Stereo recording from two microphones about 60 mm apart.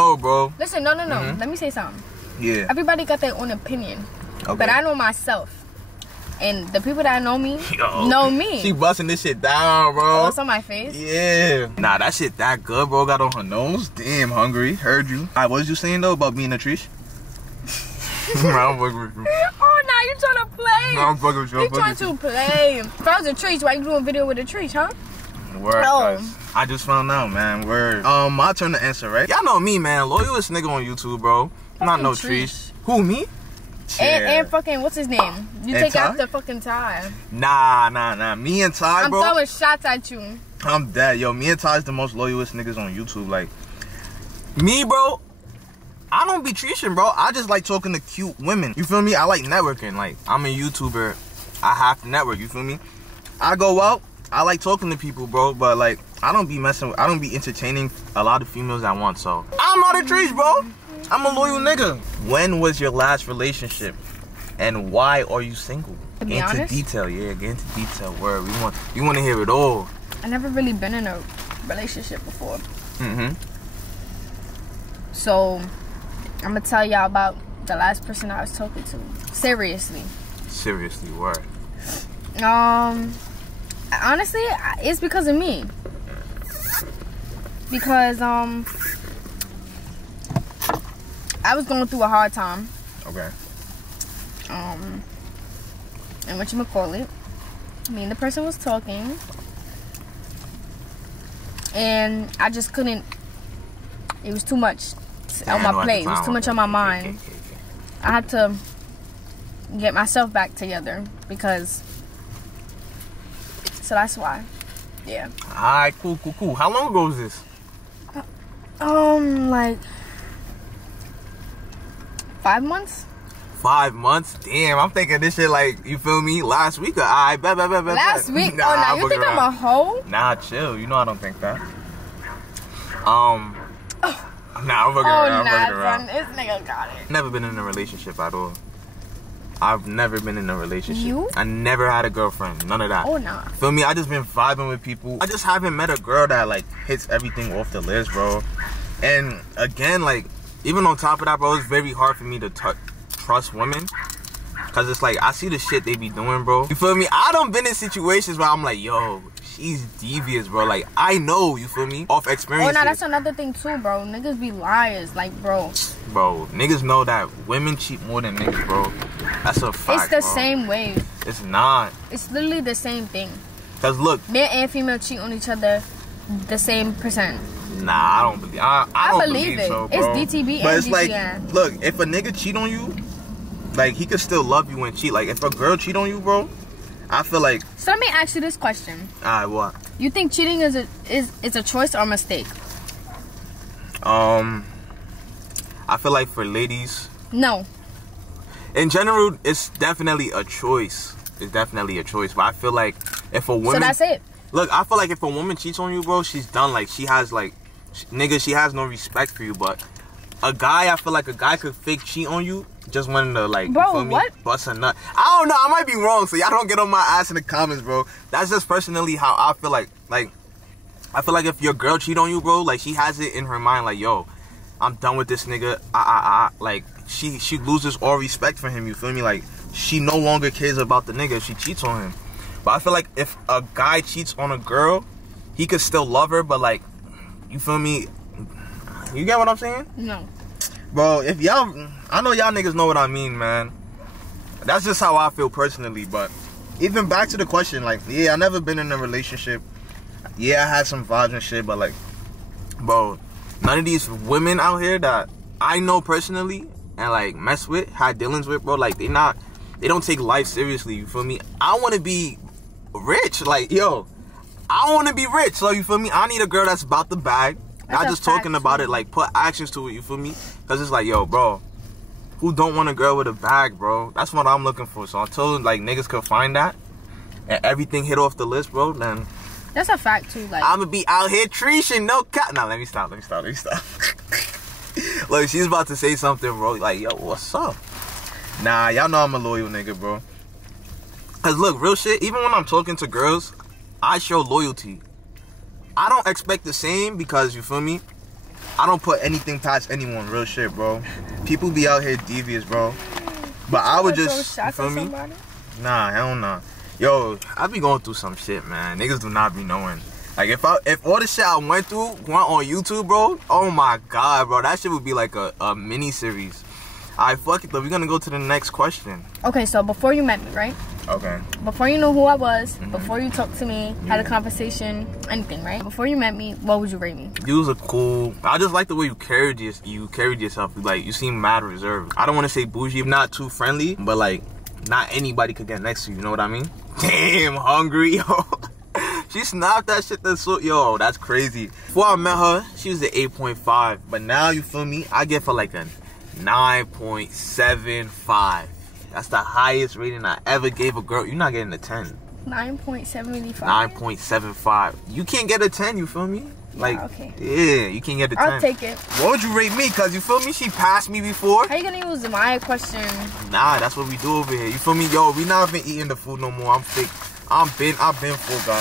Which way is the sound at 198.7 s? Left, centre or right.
Centre.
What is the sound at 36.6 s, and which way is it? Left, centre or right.
Speech, centre.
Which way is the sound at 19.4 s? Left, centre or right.
Centre.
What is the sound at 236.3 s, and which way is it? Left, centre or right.
A man's voice, right.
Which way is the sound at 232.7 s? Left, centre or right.
Right.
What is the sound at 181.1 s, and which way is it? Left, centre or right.
Speech, centre.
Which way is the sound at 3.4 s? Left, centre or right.
Centre.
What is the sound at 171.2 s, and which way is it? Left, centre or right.
Speech, centre.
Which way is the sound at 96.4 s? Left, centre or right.
Centre.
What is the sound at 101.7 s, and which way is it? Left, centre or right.
A woman's voice, centre.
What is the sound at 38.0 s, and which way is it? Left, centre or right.
Speech, centre.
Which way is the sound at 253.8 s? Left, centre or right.
Centre.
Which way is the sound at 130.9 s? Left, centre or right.
Right.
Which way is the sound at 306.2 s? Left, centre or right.
Centre.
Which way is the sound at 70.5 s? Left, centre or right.
Left.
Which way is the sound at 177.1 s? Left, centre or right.
Centre.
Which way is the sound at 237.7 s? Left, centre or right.
Centre.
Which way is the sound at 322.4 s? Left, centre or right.
Centre.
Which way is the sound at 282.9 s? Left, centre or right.
Centre.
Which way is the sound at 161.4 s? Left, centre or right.
Centre.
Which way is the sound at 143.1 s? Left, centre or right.
Centre.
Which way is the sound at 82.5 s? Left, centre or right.
Left.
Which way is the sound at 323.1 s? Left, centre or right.
Centre.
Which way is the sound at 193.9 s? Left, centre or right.
Centre.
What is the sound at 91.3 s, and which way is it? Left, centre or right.
Speech, centre.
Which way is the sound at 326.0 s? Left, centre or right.
Left.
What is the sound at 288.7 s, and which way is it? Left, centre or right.
Speech, centre.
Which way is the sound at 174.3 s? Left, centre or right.
Centre.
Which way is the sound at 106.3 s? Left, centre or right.
Centre.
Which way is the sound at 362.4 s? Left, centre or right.
Centre.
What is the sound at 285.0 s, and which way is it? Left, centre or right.
Speech, centre.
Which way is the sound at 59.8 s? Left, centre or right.
Centre.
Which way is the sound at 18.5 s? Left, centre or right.
Centre.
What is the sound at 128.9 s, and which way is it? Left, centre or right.
A woman's voice, centre.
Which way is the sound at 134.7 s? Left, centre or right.
Centre.